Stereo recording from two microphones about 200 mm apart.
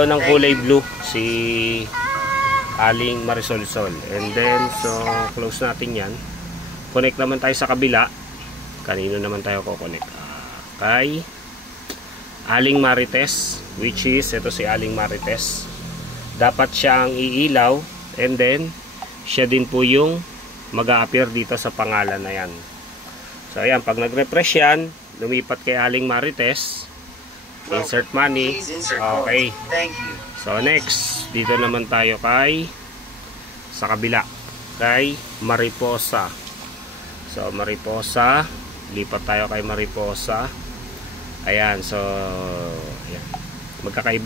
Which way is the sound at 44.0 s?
20° right (ahead or behind).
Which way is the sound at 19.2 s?
30° right (ahead or behind).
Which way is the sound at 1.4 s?
40° left (ahead or behind).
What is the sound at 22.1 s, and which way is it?
Speech, 5° right (ahead or behind).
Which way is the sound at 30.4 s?
20° right (ahead or behind).